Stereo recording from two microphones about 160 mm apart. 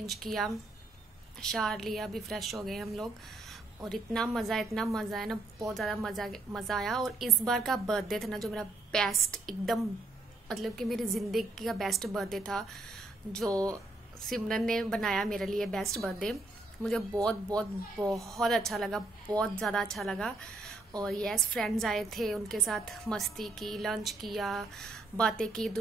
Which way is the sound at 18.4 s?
Centre (ahead or behind).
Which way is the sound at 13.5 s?
20° right (ahead or behind).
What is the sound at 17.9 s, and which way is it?
A woman's voice, 20° right (ahead or behind).